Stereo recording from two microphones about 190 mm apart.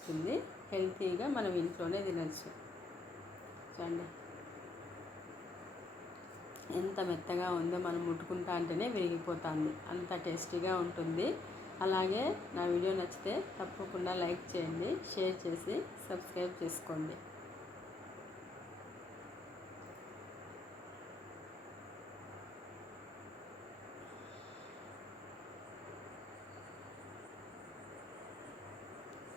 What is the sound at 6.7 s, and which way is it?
A woman's voice, 10° left (ahead or behind).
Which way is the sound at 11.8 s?
10° left (ahead or behind).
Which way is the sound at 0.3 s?
10° left (ahead or behind).